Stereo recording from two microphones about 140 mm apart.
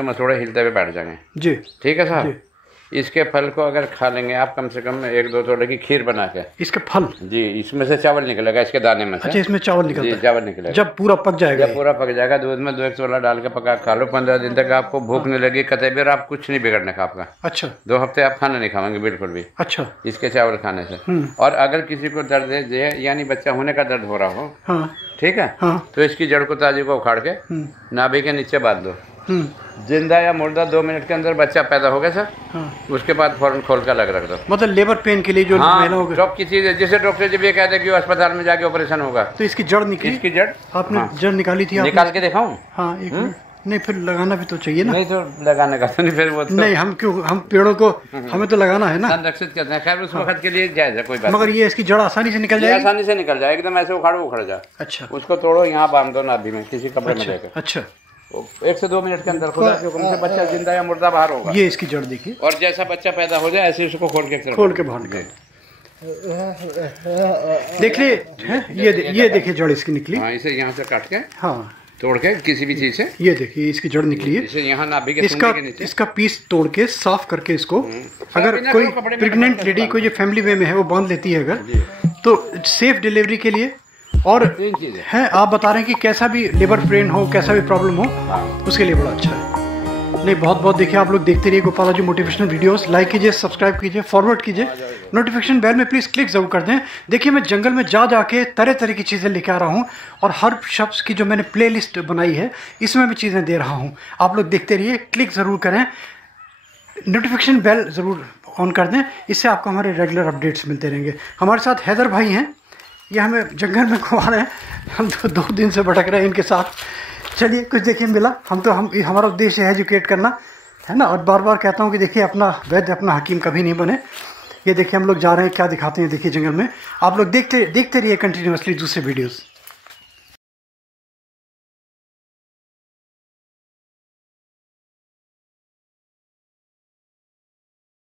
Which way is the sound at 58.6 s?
40° left (ahead or behind).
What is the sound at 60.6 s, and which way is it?
Speech, 15° right (ahead or behind).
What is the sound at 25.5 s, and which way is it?
A man's voice, centre (ahead or behind).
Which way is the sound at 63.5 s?
55° right (ahead or behind).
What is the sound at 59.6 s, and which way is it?
Speech, 90° right.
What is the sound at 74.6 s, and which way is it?
Speech, 40° right (ahead or behind).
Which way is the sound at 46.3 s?
15° left (ahead or behind).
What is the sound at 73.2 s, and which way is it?
Speech, 10° right (ahead or behind).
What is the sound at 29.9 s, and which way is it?
A man's voice, centre (ahead or behind).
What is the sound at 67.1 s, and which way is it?
Speech, 90° right.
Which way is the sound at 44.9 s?
30° right (ahead or behind).